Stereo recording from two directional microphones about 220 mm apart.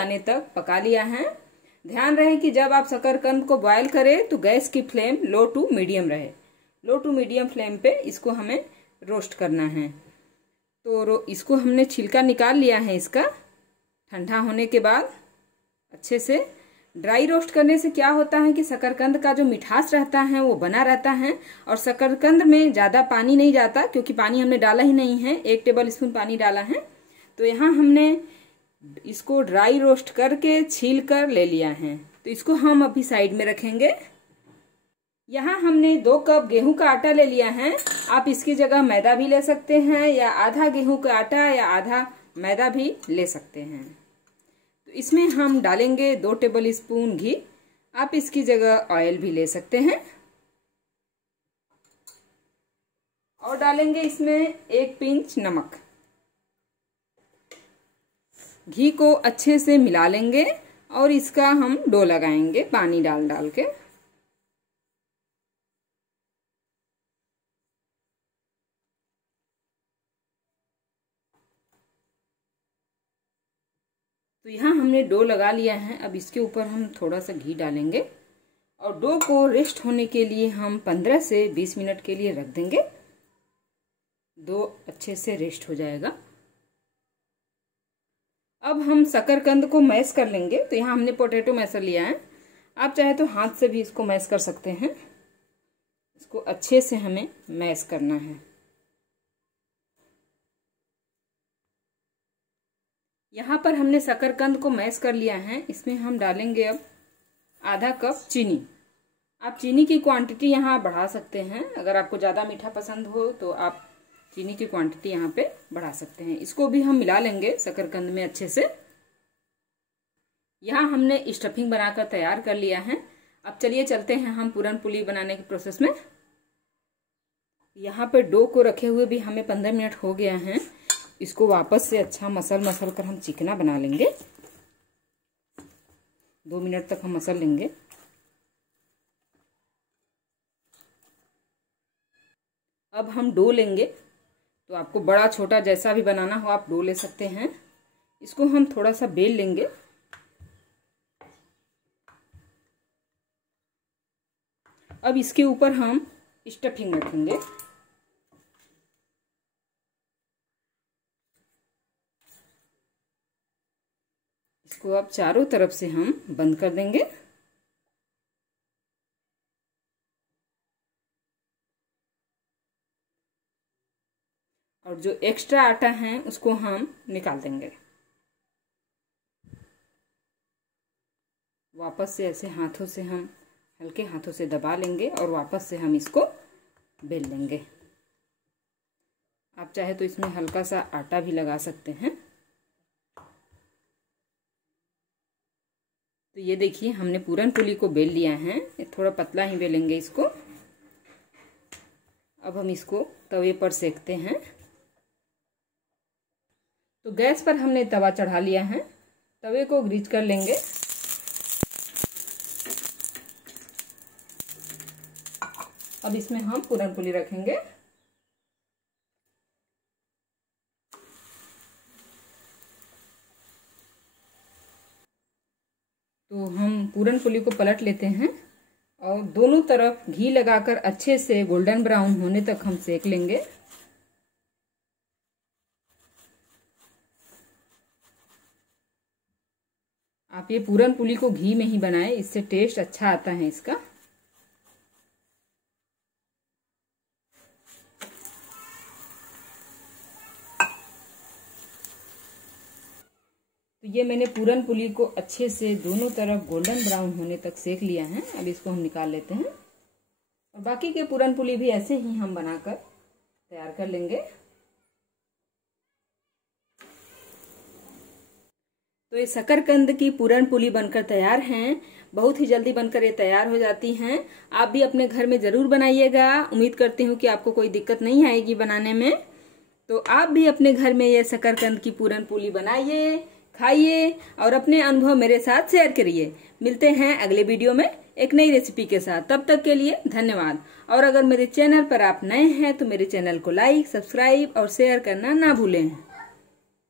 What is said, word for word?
आने तक पका लिया है। ध्यान रहे कि जब आप शकरकंद को बॉयल करें तो गैस की फ्लेम लो टू मीडियम रहे। लो टू मीडियम फ्लेम पे इसको हमें रोस्ट करना है। तो इसको हमने छिलका निकाल लिया है इसका। ठंडा होने के बाद अच्छे से ड्राई रोस्ट करने से क्या होता है कि शकरकंद का जो मिठास रहता है वो बना रहता है और शकरकंद में ज़्यादा पानी नहीं जाता, क्योंकि पानी हमने डाला ही नहीं है, एक टेबल स्पून पानी डाला है। तो यहाँ हमने इसको ड्राई रोस्ट करके छील कर ले लिया है। तो इसको हम अभी साइड में रखेंगे। यहाँ हमने दो कप गेहूं का आटा ले लिया है। आप इसकी जगह मैदा भी ले सकते हैं या आधा गेहूं का आटा या आधा मैदा भी ले सकते हैं। तो इसमें हम डालेंगे दो टेबल स्पून घी। आप इसकी जगह ऑयल भी ले सकते हैं। और डालेंगे इसमें एक पिंच नमक। घी को अच्छे से मिला लेंगे और इसका हम डो लगाएंगे पानी डाल डाल के। तो यहाँ हमने डो लगा लिया है। अब इसके ऊपर हम थोड़ा सा घी डालेंगे और डो को रेस्ट होने के लिए हम पंद्रह से बीस मिनट के लिए रख देंगे। डो अच्छे से रेस्ट हो जाएगा। अब हम शकरकंद को मैश कर लेंगे। तो यहाँ हमने पोटैटो मैशर लिया है। आप चाहे तो हाथ से भी इसको मैश कर सकते हैं। इसको अच्छे से हमें मैश करना है। यहाँ पर हमने शकरकंद को मैश कर लिया है। इसमें हम डालेंगे अब आधा कप चीनी। आप चीनी की क्वांटिटी यहाँ बढ़ा सकते हैं। अगर आपको ज़्यादा मीठा पसंद हो तो आप चीनी की क्वांटिटी यहाँ पे बढ़ा सकते हैं। इसको भी हम मिला लेंगे शकरकंद में अच्छे से। यहाँ हमने स्टफिंग बनाकर तैयार कर लिया है। अब चलिए चलते हैं हम पूरन पुली बनाने के प्रोसेस में। यहाँ पे डो को रखे हुए भी हमें पंद्रह मिनट हो गया है। इसको वापस से अच्छा मसल मसल कर हम चिकना बना लेंगे। दो मिनट तक हम मसल लेंगे। अब हम डो लेंगे। तो आपको बड़ा छोटा जैसा भी बनाना हो आप डो ले सकते हैं। इसको हम थोड़ा सा बेल लेंगे। अब इसके ऊपर हम स्टफिंग रखेंगे। इसको अब चारों तरफ से हम बंद कर देंगे। और जो एक्स्ट्रा आटा है उसको हम निकाल देंगे। वापस से ऐसे हाथों से हम हल्के हाथों से दबा लेंगे और वापस से हम इसको बेल लेंगे। आप चाहे तो इसमें हल्का सा आटा भी लगा सकते हैं। तो ये देखिए हमने पूरन पुली को बेल लिया है। थोड़ा पतला ही बेलेंगे इसको। अब हम इसको तवे पर सेकते हैं। तो गैस पर हमने तवा चढ़ा लिया है। तवे को ग्रीस कर लेंगे। अब इसमें हम पूरन पुली रखेंगे। तो हम पूरन पुली को पलट लेते हैं और दोनों तरफ घी लगाकर अच्छे से गोल्डन ब्राउन होने तक हम सेक लेंगे। आप ये पूरन पुली को घी में ही बनाएं, इससे टेस्ट अच्छा आता है इसका। तो ये मैंने पूरन पुली को अच्छे से दोनों तरफ गोल्डन ब्राउन होने तक सेक लिया है। अब इसको हम निकाल लेते हैं और बाकी के पूरन पुली भी ऐसे ही हम बनाकर तैयार कर लेंगे। तो ये शकरकंद की पूरन पुली बनकर तैयार हैं। बहुत ही जल्दी बनकर ये तैयार हो जाती हैं। आप भी अपने घर में ज़रूर बनाइएगा। उम्मीद करती हूँ कि आपको कोई दिक्कत नहीं आएगी बनाने में। तो आप भी अपने घर में ये शकरकंद की पूरन पुली बनाइए, खाइए और अपने अनुभव मेरे साथ शेयर करिए। मिलते हैं अगले वीडियो में एक नई रेसिपी के साथ। तब तक के लिए धन्यवाद। और अगर मेरे चैनल पर आप नए हैं तो मेरे चैनल को लाइक, सब्सक्राइब और शेयर करना ना भूलें।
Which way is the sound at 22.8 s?
50° left (ahead or behind).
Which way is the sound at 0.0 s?
45° left (ahead or behind).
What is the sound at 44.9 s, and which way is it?
A woman's voice, 50° left (ahead or behind).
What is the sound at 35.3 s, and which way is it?
A woman's voice, 50° left (ahead or behind).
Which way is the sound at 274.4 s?
50° left (ahead or behind).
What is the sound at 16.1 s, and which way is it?
A woman's voice, 50° left (ahead or behind).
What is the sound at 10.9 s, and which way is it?
A woman's voice, 50° left (ahead or behind).